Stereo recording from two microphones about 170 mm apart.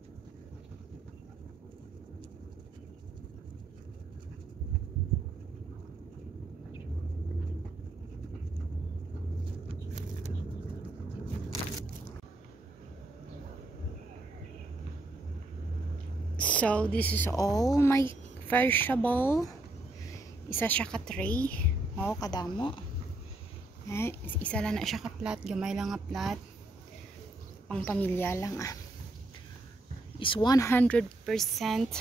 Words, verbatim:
So this is all my vegetable. Isa siya ka tray. Oh, kadamo. Eh, isa lang na siya ka plat, gamay lang nga plat. Pang pamilya lang ah. Is one hundred percent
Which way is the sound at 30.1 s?
30° left (ahead or behind).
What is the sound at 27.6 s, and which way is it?
Speech, 5° left (ahead or behind).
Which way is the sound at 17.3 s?
20° left (ahead or behind).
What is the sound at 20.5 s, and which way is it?
Speech, 10° left (ahead or behind).